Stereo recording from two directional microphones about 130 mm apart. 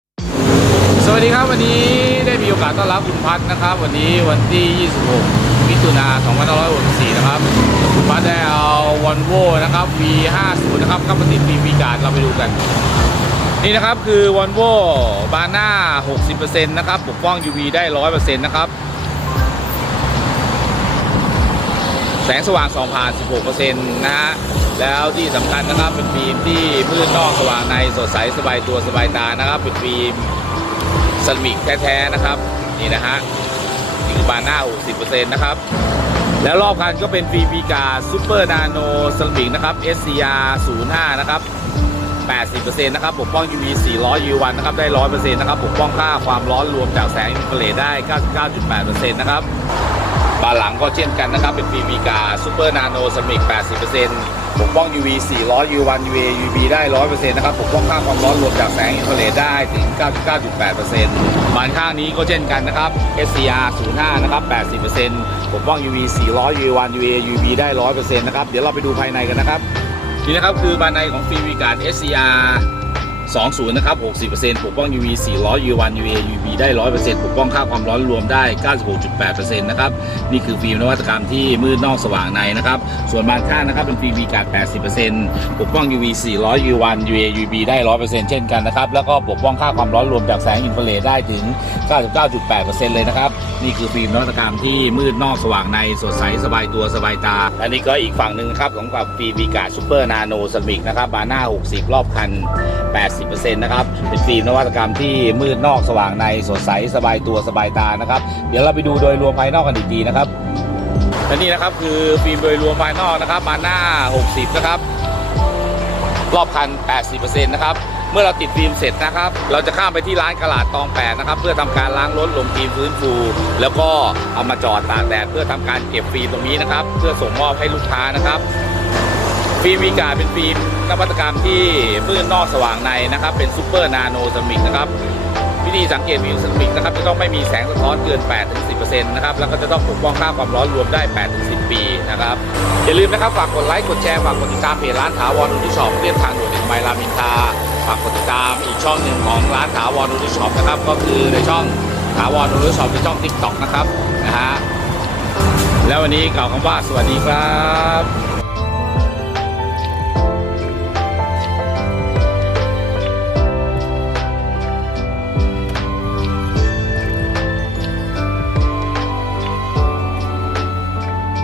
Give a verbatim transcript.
สวัสดีครับวันนี้ได้มีโอกาสต้อนรับคุณพัฒน์นะครับวันนี้วันที่ยี่สิบหกมิถุนายนสองพันห้าร้อยหกสิบสี่นะครับคุณพัฒน์ได้เอา Volvo นะครับ วี ห้าสิบ นะครับเข้ามาติดฟิล์มวีการ์ดเราไปดูกันนี่นะครับคือ Volvo บานหน้า หกสิบเปอร์เซ็นต์ นะครับปกป้อง ยู วี ได้ หนึ่งร้อยเปอร์เซ็นต์ นะครับแสงสว่างส่องผ่าน สิบหกเปอร์เซ็นต์ นะฮะแล้วที่สำคัญนะครับเป็นฟิล์มที่มืดนอกสว่างในสดใสสบายตัวสบายตานะครับเป็นฟิล์มเซรามิกแท้ๆนะครับนี่นะฮะนี่คือบานหน้า หกสิบเปอร์เซ็นต์ นะครับแล้วรอบคันก็เป็นฟิล์มวีการ์ดซูเปอร์นาโนเซรามิกนะครับ เอส ซี อาร์ ศูนย์ห้า นะครับแปดสิบเปอร์เซ็นต์ นะครับปกป้อง ยู วี สี่ร้อย ยู วัน นะครับได้ หนึ่งร้อยเปอร์เซ็นต์ นะครับปกป้องค่าความร้อนรวมจากแสงอินฟราเรดได้ เก้าสิบเก้าจุดแปดเปอร์เซ็นต์ นะครับบานหลังก็เช่นกันนะครับเป็นฟิล์มวีการ์ดซูเปอร์นาโนเซรามิก แปดสิบเปอร์เซ็นต์ ปกป้อง ยู วี สี่ร้อย ยู วัน ยู เอ ยู บี ได้ หนึ่งร้อยเปอร์เซ็นต์ นะครับปกป้องค่าความร้อนรวมจากแสงอินฟราเรดได้ถึง เก้าสิบเก้าจุดแปดเปอร์เซ็นต์ บานข้างนี้ก็เช่นกันนะครับ เอส ซี อาร์ ศูนย์ห้า นะครับ แปดสิบเปอร์เซ็นต์ ปกป้อง ยู วี สี่ร้อย ยู วัน ยู เอ ยู บี ได้ หนึ่งร้อยเปอร์เซ็นต์ นะครับเดี๋ยวเราไปดูภายในกันนะครับนี่นะครับคือบานในของฟิล์มวีการ์ด เอส ซี อาร์ สองสิบ นะครับ หกสิบเปอร์เซ็นต์ ปกป้อง ยู วี สี่ร้อย ยู วัน ยู เอ ยู บี ได้ หนึ่งร้อยเปอร์เซ็นต์ ปกป้องค่าความร้อนรวมได้ เก้าสิบหกจุดแปดเปอร์เซ็นต์ นะครับนี่คือฟิล์มนวัตกรรมที่มืดนอกสว่างในนะครับส่วนบานข้างนะครับเป็นฟิล์มวีการ์ด แปดสิบเปอร์เซ็นต์ ปกป้อง ยู วี สี่ร้อย ยู วัน ยู เอ ยู บี ได้ หนึ่งร้อยเปอร์เซ็นต์ เช่นกันนะครับแล้วก็ปกป้องค่าความร้อนรวมจากแสงอินฟราเรดได้ถึง เก้าสิบเก้าจุดแปดเปอร์เซ็นต์ เลยนะครับนี่คือฟิล์มนวัตกรรมที่มืดนอกสว่างในสดใสสบายตัวสบายตาอันนี้ก็อีกฝั่งหนึ่งครับของกับฟิล์มวีการ์ดซูเปอร์นาโนเซรามิกนะครับบานหน้าหกสิบรอบคัน แปดสิบเปอร์เซ็นต์ นะครับเป็นฟิล์มนวัตกรรมที่มืดนอกสว่างในสดใสสบายตัวสบายตานะครับเดี๋ยวเราไปดูโดยรวมภายนอกกันอีกทีนะครับและนี่นะครับคือฟิล์มโดยรวมภายนอกนะครับบานหน้าหกสิบนะครับรอบคัน แปดสิบเปอร์เซ็นต์ นะครับเมื่อเราติดฟิล์มเสร็จนะครับเราจะข้ามไปที่ร้านกะหลาดตองแปดนะครับเพื่อทำการล้างรถลงฟิล์มฟื้นฟูแล้วก็เอามาจอดตากแดดเพื่อทำการเก็บฟิล์มตรงนี้นะครับเพื่อส่งมอบให้ลูกค้านะครับฟิล์มวีการ์ดเป็นฟิล์มนวัตกรรมที่มืดนอกสว่างในนะครับเป็นซูเปอร์นาโนเซรามิกนะครับวิธีสังเกตฟิล์มเซรามิกนะครับจะต้องไม่มีแสงสะท้อนเกิน แปดถึงสิบเปอร์เซ็นต์ นะครับแล้วก็จะต้องปกป้องค่าความร้อนรวมได้ แปดถึงสิบ ปีนะครับอย่าลืมนะครับฝากกดไลค์กดแชร์ฝากกดติดตามเพจร้านถาวรออโต้ช็อปเรียบทางด่วนเอกมัยรามอินทราฝากกดติดตามอีกช่องหนึ่งของร้านถาวรออโต้ช็อปนะครับก็คือในช่องถาวรออโต้ช็อปในช่อง ติ๊กต็อก นะครับนะฮะแล้ววันนี้กล่าวคำว่าสวัสดีครับ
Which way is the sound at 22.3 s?
5° right (ahead or behind).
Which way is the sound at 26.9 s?
40° left (ahead or behind).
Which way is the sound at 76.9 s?
5° right (ahead or behind).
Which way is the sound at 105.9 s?
20° right (ahead or behind).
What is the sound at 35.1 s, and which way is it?
Speech, 10° right (ahead or behind).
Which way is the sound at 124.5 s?
15° right (ahead or behind).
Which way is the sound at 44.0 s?
15° right (ahead or behind).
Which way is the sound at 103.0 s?
5° right (ahead or behind).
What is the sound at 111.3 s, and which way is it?
Speech, 15° right (ahead or behind).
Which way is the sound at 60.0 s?
10° right (ahead or behind).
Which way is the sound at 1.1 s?
Centre (ahead or behind).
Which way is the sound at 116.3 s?
5° left (ahead or behind).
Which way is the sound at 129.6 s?
10° right (ahead or behind).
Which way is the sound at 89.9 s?
15° left (ahead or behind).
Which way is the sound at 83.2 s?
20° left (ahead or behind).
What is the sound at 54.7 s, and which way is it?
Speech, 20° right (ahead or behind).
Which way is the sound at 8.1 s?
Centre (ahead or behind).